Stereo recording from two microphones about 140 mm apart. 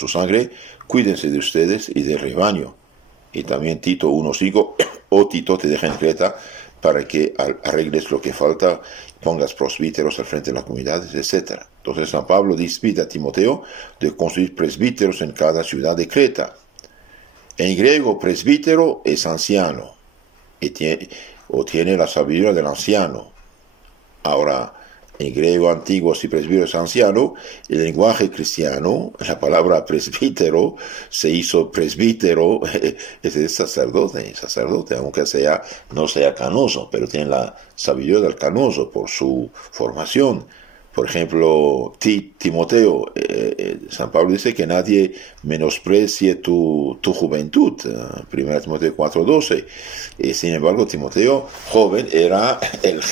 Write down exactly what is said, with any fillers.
su sangre, cuídense de ustedes y del rebaño. Y también Tito uno cinco, o Tito te deja en Creta para que arregles lo que falta, pongas presbíteros al frente de las comunidades, etcétera. Entonces San Pablo dispide a Timoteo de construir presbíteros en cada ciudad de Creta. En griego, presbítero es anciano, y tiene, o tiene la sabiduría del anciano. Ahora, en griego antiguo, si presbítero es anciano, el lenguaje cristiano, la palabra presbítero, se hizo presbítero, es el sacerdote, sacerdote, aunque sea, no sea canoso, pero tiene la sabiduría del canoso por su formación. Por ejemplo, Timoteo, eh, eh, San Pablo dice que nadie menosprecie tu, tu juventud, uh, primera Timoteo cuatro doce. Y sin embargo, Timoteo, joven, era el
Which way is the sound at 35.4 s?
65° right (ahead or behind).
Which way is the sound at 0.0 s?
50° right (ahead or behind).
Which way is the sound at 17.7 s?
60° right (ahead or behind).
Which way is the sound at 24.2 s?
60° right (ahead or behind).